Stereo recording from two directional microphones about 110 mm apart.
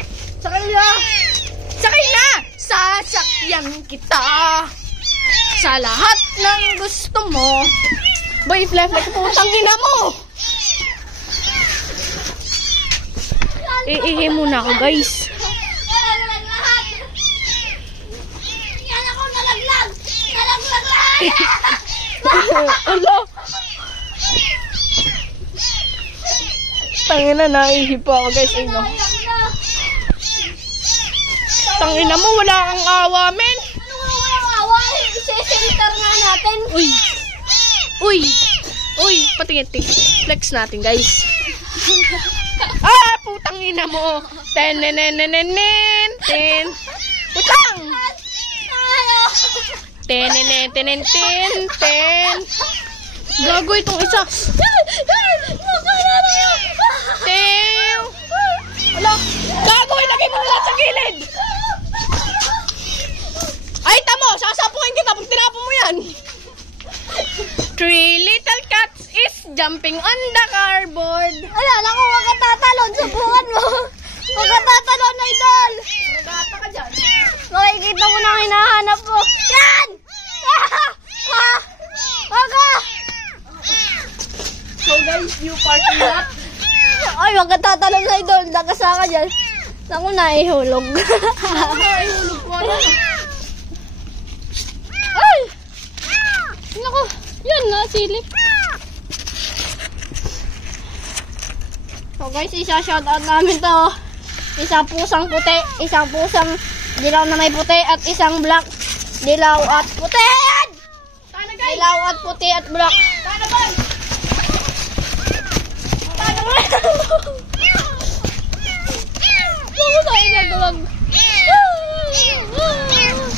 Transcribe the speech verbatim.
Sakay na! Sakay na! Sasakyan kita! Sa lahat ng gusto mo. Boy, flex-flex po, tangina mo! Iihi muna ako, guys. Yan ako, nalaglag! Nalaglag lahat! Ala! Tangina, naihi po ako, guys. Ay, no. Tangina mo, wala kang awa, men. Ano nga walang awa? I-center nga natin. Uy. Uy. Uy, patingin-ting. Flex natin, guys. Ah, putang ina mo. Ten, nen, nen, nen, nen, ten. Putang. Ten, nen, nen, ten, nen, ten, ten. Gago itong isa. Ten. Wala. Gago, ilagay mo na sa gilid. Ay, tamo, sasapukin kita pag tinapo mo yan. Three little cats is jumping on the cardboard. Alala ko, wag ka tatalon. Subukan mo. Wag ka tatalon, idol. Magata ka dyan. Makikita mo na ang hinahanap mo. Yan! Ah! Wag ka! So guys, you party lot. Ay, wag ka tatalon sa idol. Nakasa ka dyan. Naku, naihulog. Naku, naihulog ko. Ay! Naku, yan na, silip. So guys, isa shoutout namin to. Isang pusang puti, isang pusang dilaw na may puti, at isang black. Dilaw at puti! Dilaw at puti at black. Tana ba? Tana ba? Bakit tayo nagawag?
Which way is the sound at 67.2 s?
Centre (ahead or behind).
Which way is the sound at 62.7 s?
85° left.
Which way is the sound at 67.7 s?
15° left (ahead or behind).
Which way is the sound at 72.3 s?
35° left (ahead or behind).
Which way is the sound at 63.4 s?
40° left (ahead or behind).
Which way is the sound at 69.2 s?
25° left (ahead or behind).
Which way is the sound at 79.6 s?
35° left (ahead or behind).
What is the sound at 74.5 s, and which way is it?
Children playing, 30° left (ahead or behind).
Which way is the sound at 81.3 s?
20° left (ahead or behind).